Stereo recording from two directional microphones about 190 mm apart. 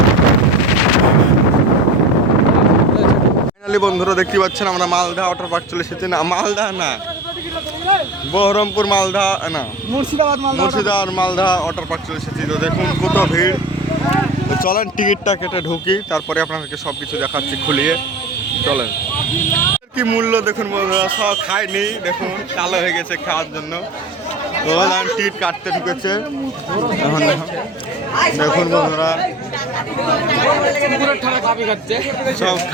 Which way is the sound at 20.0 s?
10° right (ahead or behind).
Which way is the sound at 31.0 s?
20° right (ahead or behind).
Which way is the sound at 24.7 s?
20° left (ahead or behind).